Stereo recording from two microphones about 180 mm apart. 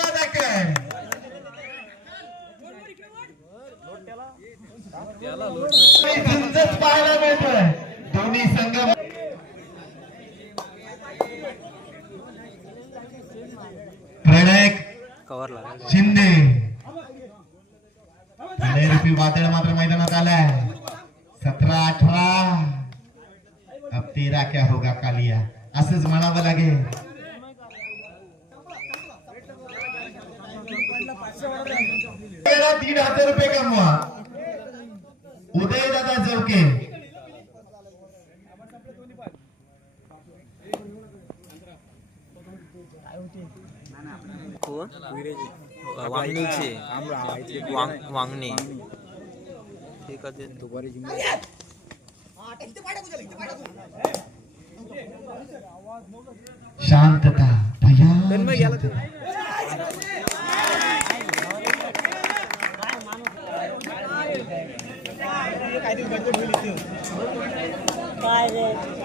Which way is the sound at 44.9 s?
30° left (ahead or behind).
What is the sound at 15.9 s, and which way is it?
A man's voice, 65° left (ahead or behind).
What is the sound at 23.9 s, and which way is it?
A man's voice, 65° left (ahead or behind).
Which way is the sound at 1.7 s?
70° right (ahead or behind).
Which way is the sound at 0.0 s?
60° left (ahead or behind).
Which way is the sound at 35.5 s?
45° left (ahead or behind).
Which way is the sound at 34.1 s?
50° left (ahead or behind).